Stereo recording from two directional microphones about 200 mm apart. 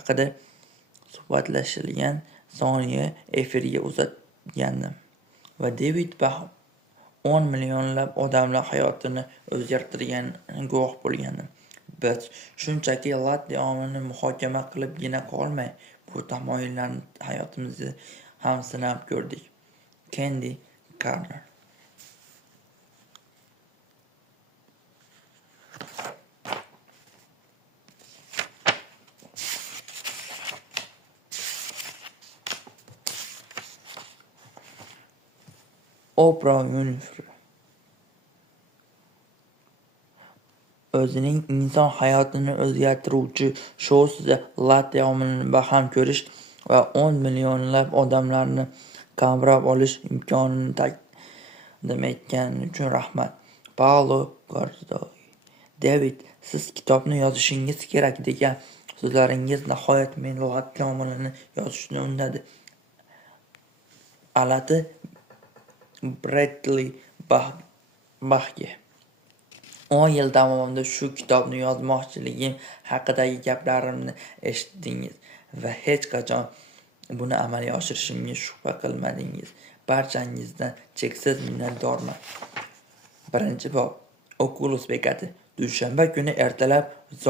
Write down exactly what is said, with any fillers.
haqida suhbatlashilgan soniya efirga uzatgandim va David Beckham o'n millionlab odamlar hayotini o'zgartirganiga guvoh bo'lgandim. Biz shunchaki latte omilini muhokama qilibgina qolmay, bu tamoyillarni hayotimizda ham sinab ko'rdik. Candy Carter. Oprah Winfrey o'zining inson hayotini o'zgartiruvchi shousida latte omilini baham ko'rish va o'n millionlab odamlarni qamrab olish imkonini taqdim etgani uchun rahmat. Paulo Coelho. David, siz kitobni yozishingiz kerak degan so'zlaringiz nihoyat meni latte omilini yozishni undadi. Alati Bradley Bachga. o'n yil davomida shu kitobni yozmoqchiligim haqidagi gaplarimni eshitdingiz va hech qachon buni amalga oshirishimga shubha qilmadingiz. Barchangizdan cheksiz minnatdorman. Birinchi bob. Oculus bekati. Dushanba kuni ertalab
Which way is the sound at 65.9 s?
30° right (ahead or behind).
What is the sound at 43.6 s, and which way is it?
Speech, 25° right (ahead or behind).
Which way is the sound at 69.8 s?
30° right (ahead or behind).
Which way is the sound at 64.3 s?
30° right (ahead or behind).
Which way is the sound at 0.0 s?
35° right (ahead or behind).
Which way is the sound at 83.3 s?
30° right (ahead or behind).